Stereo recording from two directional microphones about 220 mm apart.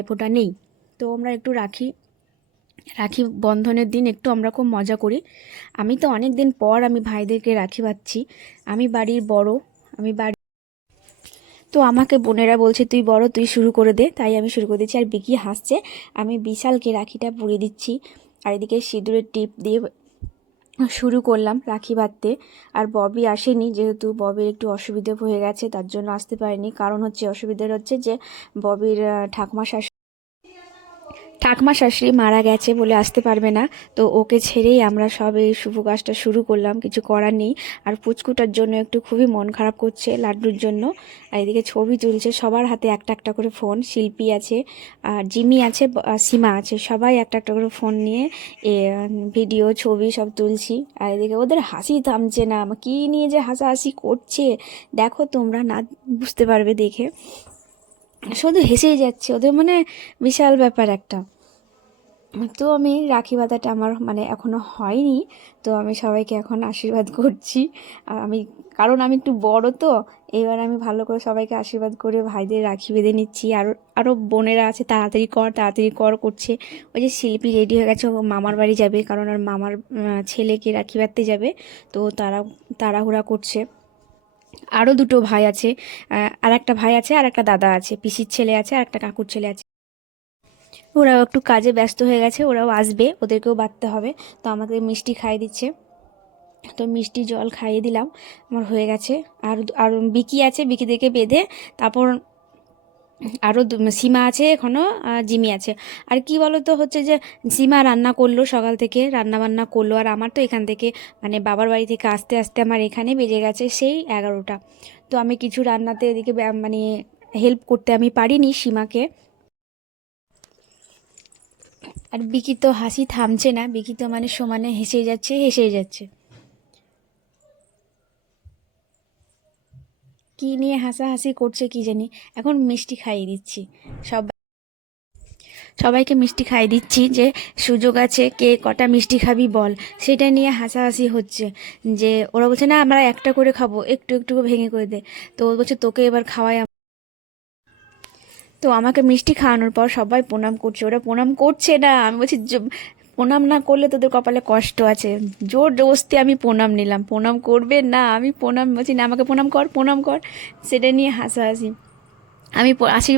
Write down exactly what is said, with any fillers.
ভাইফোঁটা নেই, তো আমরা একটু রাখি রাখি বন্ধনের দিন একটু আমরা খুব মজা করি। আমি তো অনেক দিন পর আমি ভাইদেরকে রাখি বাঁধছি। আমি বাড়ির বড়, আমি বাড়ি তো আমাকে বোনেরা বলছে তুই বড়, তুই শুরু করে দে, তাই আমি শুরু করে দিচ্ছি। আর বিকি হাসছে। আমি বিশালকে রাখিটা পরিয়ে দিচ্ছি, আর এদিকে সিঁদুরের টিপ দিয়ে শুরু করলাম রাখি বাঁধতে। আর ববি আসেনি, যেহেতু ববির একটু অসুবিধা হয়ে গেছে তার জন্য আসতে পারেনি। কারণ হচ্ছে অসুবিধার হচ্ছে যে ববির ঠাকুমা শাশুড়ি ঠাকুমা শাশুড়ি মারা গেছে বলে আসতে পারবে না, তো ওকে ছেড়েই আমরা সব এই শুভ কাজটা শুরু করলাম, কিছু করার নেই। আর পুচকুটার জন্য একটু খুবই মন খারাপ করছে, লাড্ডুর জন্য। আর এদিকে ছবি তুলছে, সবার হাতে একটা একটা করে ফোন। শিল্পী আছে, আর জিমি আছে, সীমা আছে, সবাই একটা একটা করে ফোন নিয়ে এ ভিডিও ছবি সব তুলছি। আর এদিকে ওদের হাসি থামছে না, কী নিয়ে যে হাসাহাসি করছে দেখো তোমরা, না বুঝতে পারবে দেখে, শুধু হেসেই যাচ্ছে। ওদের মানে বিশাল ব্যাপার একটা। তো আমি রাখি বাঁধাটা আমার মানে এখনও হয়নি, তো আমি সবাইকে এখন আশীর্বাদ করছি। আর আমি কারণ আমি একটু বড়, তো এবার আমি ভালো করে সবাইকে আশীর্বাদ করে ভাইদের রাখি বেঁধে নিচ্ছি। আর আরও বোনেরা আছে, তাড়াতাড়ি কর তাড়াতাড়ি কর করছে। ওই যে শিল্পী রেডি হয়ে গেছে, ও মামার বাড়ি যাবে, কারণ আর মামার ছেলেকে রাখি বাঁধতে যাবে, তো তারা তাড়াহুড়া করছে। আরও দুটো ভাই আছে, আর একটা ভাই আছে, আর একটা দাদা আছে, পিসির ছেলে আছে, আর একটা কাকুর ছেলে আছে। ওরাও একটু কাজে ব্যস্ত হয়ে গেছে, ওরাও আসবে, ওদেরকেও বাঁধতে হবে। তো আমাদের মিষ্টি খাইয়ে দিচ্ছে, তো মিষ্টি জল খাইয়ে দিলাম, আমার হয়ে গেছে। আর আর বিকি আছে, বিকিদেরকে বেঁধে তারপর আরও সীমা আছে এখনও, জিমি আছে। আর কি বলো তো হচ্ছে যে সীমা রান্না করলো, সকাল থেকে রান্না বান্না করলো। আর আমার তো এখান থেকে মানে বাবার বাড়ি থেকে আসতে আসতে আমার এখানে বেজে গেছে সেই এগারোটা। তো আমি কিছু রান্নাতে এদিকে মানে হেল্প করতে আমি পারিনি সীমাকে। আর বিকি তো হাসি থামছে না, বিকি তো মানে সমানে হেসেই যাচ্ছে হেসেই যাচ্ছে। কি নিয়ে হাসাহাসি করছে কি জানি। এখন মিষ্টি খাইয়ে দিচ্ছি, সব সবাইকে মিষ্টি খাইয়ে দিচ্ছি। যে সুযোগ আছে, কে কটা মিষ্টি খাবি বল, সেটা নিয়ে হাসাহাসি হচ্ছে। যে ওরা বলছে না আমরা একটা করে খাবো, একটু একটু ভেঙে করে দে। তো ও বলছে তোকে এবার খাওয়াই। তো আমাকে মিষ্টি খাওয়ানোর পর সবাই প্রণাম করছে, ওরা প্রণাম করছে না। আমি বলছি প্রণাম না করলে তোদের কপালে কষ্ট আছে। জোর জবস্তি আমি প্রণাম নিলাম, প্রণাম করবে না। আমি প্রণাম বলছি না, আমাকে প্রণাম কর প্রণাম কর, সেটা নিয়ে হাসাহাসি। আমি আসি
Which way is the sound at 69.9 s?
30° right (ahead or behind).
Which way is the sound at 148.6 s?
40° right (ahead or behind).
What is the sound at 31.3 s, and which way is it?
A woman's voice, 45° right (ahead or behind).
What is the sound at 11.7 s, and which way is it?
Speech, 45° right (ahead or behind).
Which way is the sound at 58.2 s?
35° right (ahead or behind).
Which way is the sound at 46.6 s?
40° right (ahead or behind).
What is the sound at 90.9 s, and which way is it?
Speech, 50° right (ahead or behind).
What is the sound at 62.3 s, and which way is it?
Speech, 30° right (ahead or behind).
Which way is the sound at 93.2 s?
40° right (ahead or behind).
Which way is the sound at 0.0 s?
45° right (ahead or behind).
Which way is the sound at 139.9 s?
45° right (ahead or behind).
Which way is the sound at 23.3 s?
30° right (ahead or behind).